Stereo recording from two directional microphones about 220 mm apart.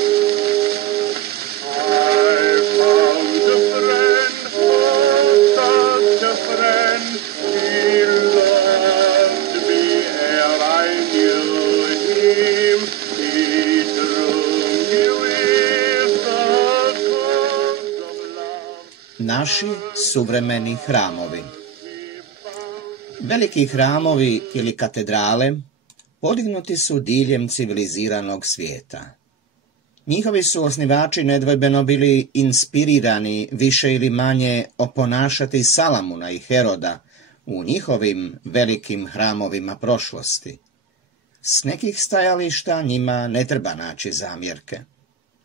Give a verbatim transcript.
Naši suvremeni hramovi. Veliki hramovi ili katedrale podignuti su diljem civiliziranog svijeta. Njihovi su osnivači nedvojbeno bili inspirirani više ili manje oponašati Salamuna i Heroda u njihovim velikim hramovima prošlosti. S nekih stajališta njima ne treba naći zamjerke.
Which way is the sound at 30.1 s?
30° left (ahead or behind).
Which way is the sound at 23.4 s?
30° left (ahead or behind).